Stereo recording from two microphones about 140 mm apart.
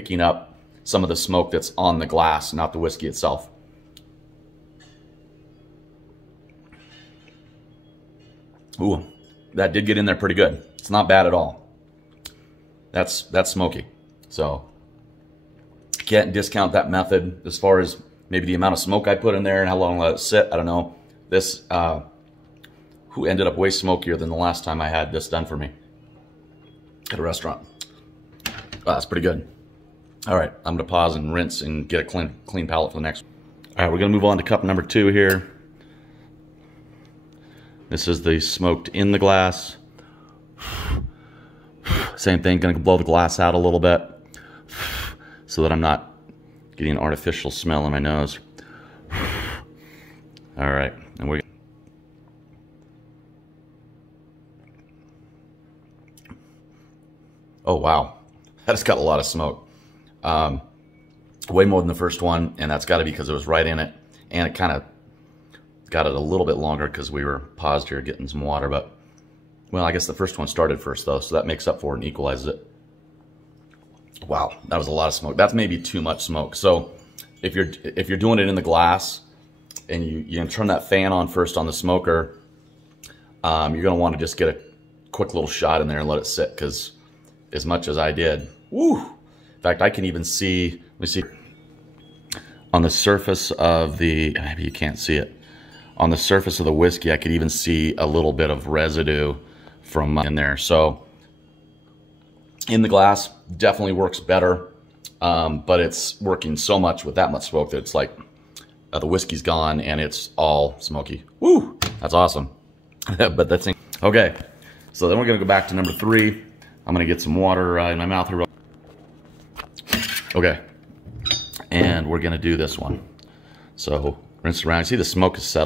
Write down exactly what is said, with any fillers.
picking up some of the smoke that's on the glass, not the whiskey itself. Ooh, that did get in there pretty good. It's not bad at all. That's that's smoky. So can't discount that method as far as maybe the amount of smoke I put in there and how long let it sit. I don't know. This uh, who ended up way smokier than the last time I had this done for me at a restaurant. Oh, that's pretty good. All right, I'm gonna pause and rinse and get a clean clean palate for the next one. All right, we're gonna move on to cup number two here. This is the smoked in the glass. Same thing, gonna blow the glass out a little bit so that I'm not getting an artificial smell in my nose. All right, and we're oh wow, that's got a lot of smoke. Um, way more than the first one, and that's got to be because it was right in it, and it kind of got it a little bit longer because we were paused here getting some water. But well, I guess the first one started first though, so that makes up for it and equalizes it. Wow, that was a lot of smoke. That's maybe too much smoke. So if you're if you're doing it in the glass and you you turn that fan on first on the smoker, um, you're gonna want to just get a quick little shot in there and let it sit, because as much as I did, woo! In fact, I can even see. Let me see on the surface of the. Maybe you can't see it. On the surface of the whiskey, I could even see a little bit of residue from in there. So in the glass definitely works better, um, but it's working so much with that much smoke that it's like uh, the whiskey's gone and it's all smoky. Woo! That's awesome. But that's okay. So then we're gonna go back to number three. I'm gonna get some water uh, in my mouth here. Okay, and we're gonna do this one. So rinse around. See the smoke is settled.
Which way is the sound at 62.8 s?
10° right (ahead or behind).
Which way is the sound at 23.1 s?
Centre (ahead or behind).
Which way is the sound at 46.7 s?
Centre (ahead or behind).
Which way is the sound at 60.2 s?
5° right (ahead or behind).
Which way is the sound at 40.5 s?
10° right (ahead or behind).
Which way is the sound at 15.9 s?
5° right (ahead or behind).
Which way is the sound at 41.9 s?
Centre (ahead or behind).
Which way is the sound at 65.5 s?
10° right (ahead or behind).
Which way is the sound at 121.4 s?
10° right (ahead or behind).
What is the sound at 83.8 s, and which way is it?
Speech, 5° right (ahead or behind).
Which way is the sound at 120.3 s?
10° right (ahead or behind).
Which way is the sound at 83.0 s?
5° right (ahead or behind).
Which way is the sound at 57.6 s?
10° right (ahead or behind).